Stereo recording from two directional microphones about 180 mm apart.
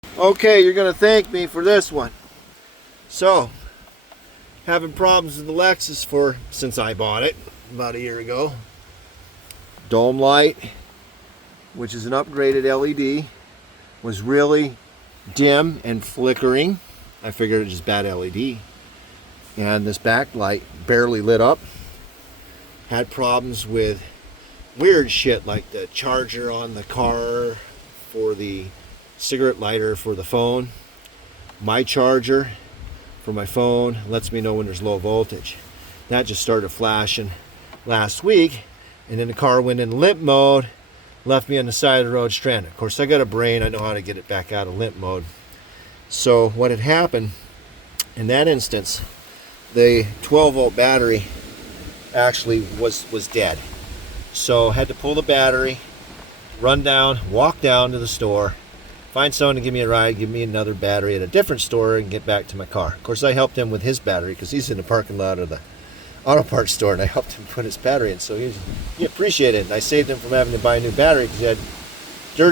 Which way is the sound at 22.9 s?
50° right (ahead or behind).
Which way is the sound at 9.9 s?
35° right (ahead or behind).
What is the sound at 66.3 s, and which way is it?
Speech, 45° right (ahead or behind).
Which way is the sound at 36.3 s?
45° right (ahead or behind).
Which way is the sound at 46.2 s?
55° right (ahead or behind).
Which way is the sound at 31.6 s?
45° right (ahead or behind).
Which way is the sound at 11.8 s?
15° right (ahead or behind).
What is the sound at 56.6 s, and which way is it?
Speech, 40° right (ahead or behind).